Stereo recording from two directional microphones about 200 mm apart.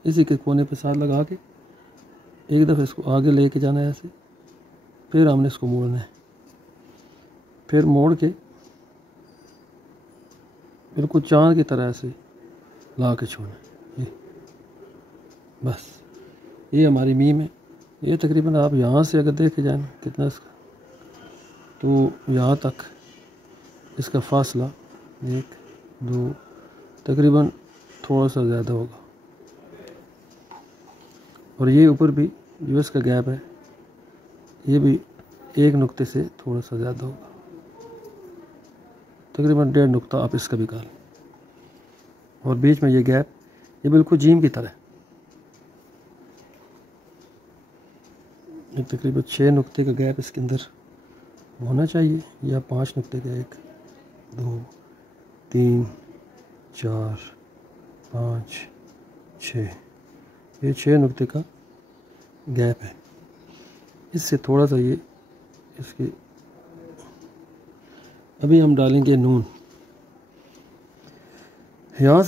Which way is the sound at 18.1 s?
25° right (ahead or behind).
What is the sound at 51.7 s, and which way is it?
Speech, 15° right (ahead or behind).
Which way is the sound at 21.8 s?
45° right (ahead or behind).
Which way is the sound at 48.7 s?
20° right (ahead or behind).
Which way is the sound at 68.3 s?
40° right (ahead or behind).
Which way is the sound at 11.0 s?
20° right (ahead or behind).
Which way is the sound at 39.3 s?
20° right (ahead or behind).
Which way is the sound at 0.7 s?
40° right (ahead or behind).